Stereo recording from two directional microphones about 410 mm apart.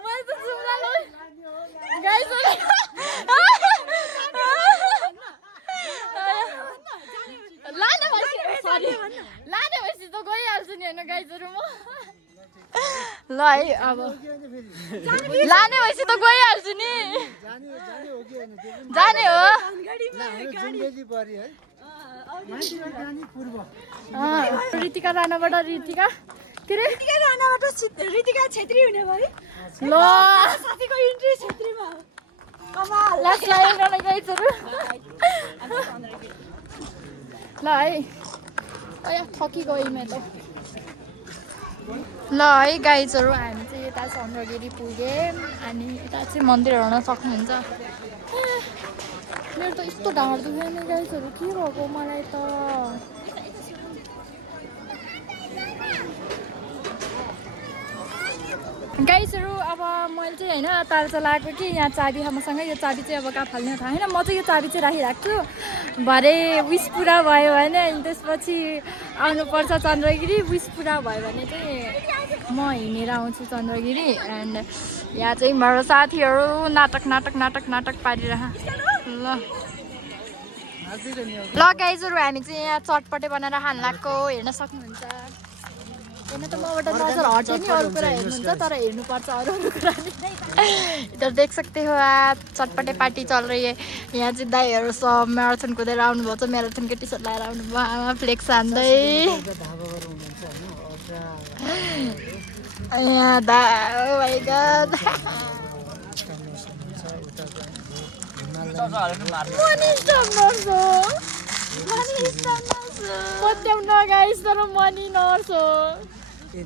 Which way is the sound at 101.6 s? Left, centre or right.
Centre.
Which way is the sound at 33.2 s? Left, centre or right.
Centre.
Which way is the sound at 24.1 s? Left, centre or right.
Centre.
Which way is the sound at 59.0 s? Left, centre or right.
Centre.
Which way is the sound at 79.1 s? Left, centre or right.
Centre.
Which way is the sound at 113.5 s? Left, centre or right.
Centre.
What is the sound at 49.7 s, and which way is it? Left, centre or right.
Speech, centre.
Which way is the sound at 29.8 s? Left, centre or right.
Centre.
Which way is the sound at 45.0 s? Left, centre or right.
Centre.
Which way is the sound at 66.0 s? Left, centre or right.
Centre.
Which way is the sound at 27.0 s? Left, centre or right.
Centre.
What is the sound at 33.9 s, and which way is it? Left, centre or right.
Speech, centre.